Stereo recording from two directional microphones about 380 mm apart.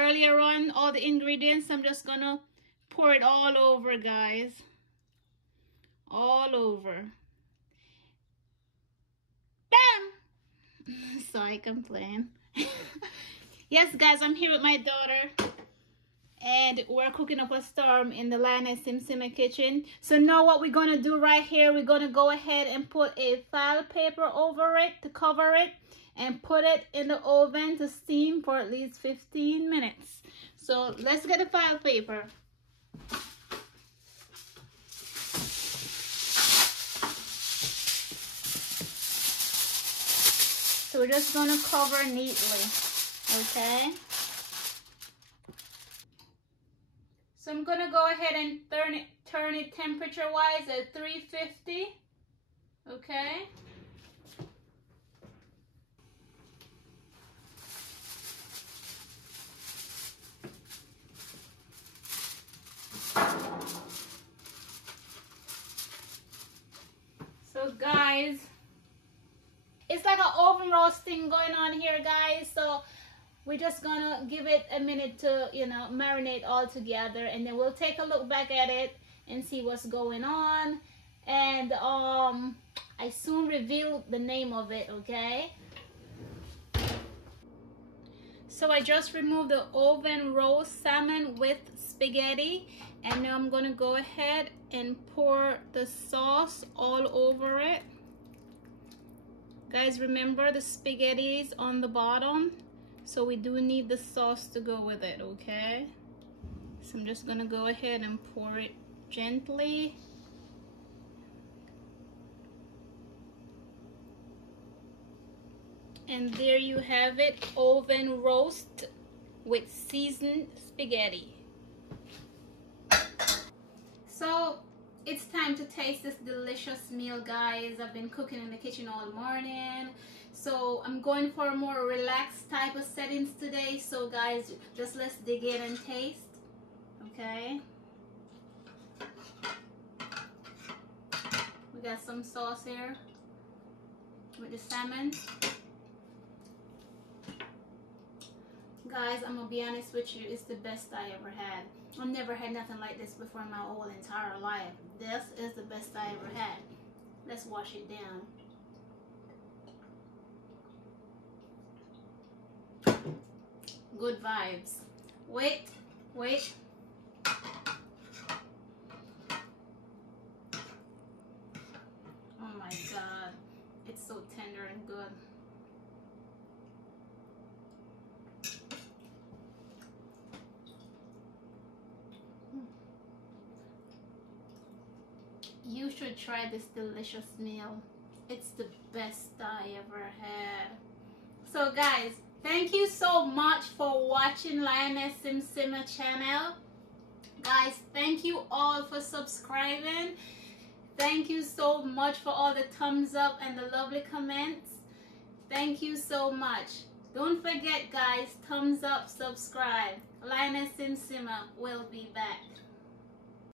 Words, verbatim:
earlier on, all the ingredients, I'm just gonna pour it all over, guys. All over. Bam! So I complain. Yes, guys, I'm here with my daughter. And we're cooking up a storm in the Lioness Sim Simmer kitchen. So now what we're going to do right here, we're going to go ahead and put a file paper over it to cover it. And put it in the oven to steam for at least fifteen minutes. So let's get the file paper. So we're just going to cover neatly, okay? So I'm going to go ahead and turn it, turn it temperature-wise at three fifty, okay? So guys, it's like an oven roasting going on here, guys. So we're just gonna give it a minute to, you know, marinate all together, and then we'll take a look back at it and see what's going on. And um I soon reveal the name of it, okay? So I just removed the oven roast salmon with spaghetti, and now I'm gonna go ahead and pour the sauce all over it. Guys, remember the spaghetti is on the bottom, so we do need the sauce to go with it, okay? So I'm just gonna go ahead and pour it gently. And there you have it, oven roast with seasoned spaghetti. So it's time to taste this delicious meal, guys. I've been cooking in the kitchen all morning, so I'm going for a more relaxed type of settings today. So guys, just let's dig in and taste, okay? We got some sauce here with the salmon. Guys, I'm gonna be honest with you, it's the best I ever had. I've never had nothing like this before in my whole entire life. This is the best I ever had. Let's wash it down. Good vibes. Wait, wait. Oh my God, it's so tender and good. You should try this delicious meal. It's the best I ever had. So guys, thank you so much for watching Lioness Sim Simmer channel. Guys, thank you all for subscribing. Thank you so much for all the thumbs up and the lovely comments. Thank you so much. Don't forget, guys, thumbs up, subscribe. Lioness Sim Simmer will be back.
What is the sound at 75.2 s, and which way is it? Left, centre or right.
A woman's voice, centre.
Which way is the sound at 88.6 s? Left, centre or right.
Centre.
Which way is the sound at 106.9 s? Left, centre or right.
Centre.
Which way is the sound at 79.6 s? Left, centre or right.
Centre.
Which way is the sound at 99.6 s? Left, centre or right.
Centre.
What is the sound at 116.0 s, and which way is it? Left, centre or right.
A woman's voice, centre.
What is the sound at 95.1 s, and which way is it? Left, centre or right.
A woman's voice, centre.